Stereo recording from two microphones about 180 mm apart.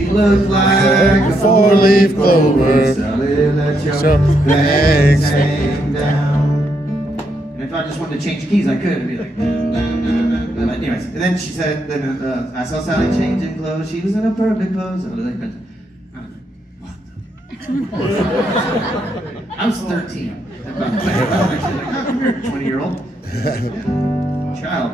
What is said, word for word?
Look like a four-leaf clover. Legs hang down. And if I just wanted to change keys, I could. It'd be like. But anyways, and then she said, then uh, I saw Sally changing clothes. She was in a perfect pose. I was like, what the? I was thirteen. About twenty-year-old. twenty-year-old. Child.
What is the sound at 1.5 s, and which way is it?
Music, 55° left (ahead or behind).